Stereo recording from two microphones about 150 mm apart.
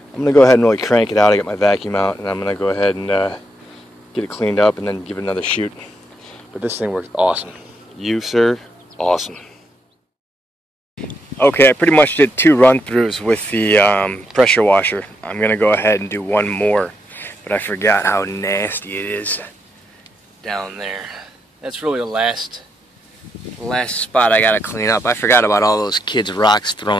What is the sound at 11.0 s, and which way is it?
Speech, 10° left (ahead or behind).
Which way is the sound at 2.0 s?
25° left (ahead or behind).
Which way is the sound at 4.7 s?
20° left (ahead or behind).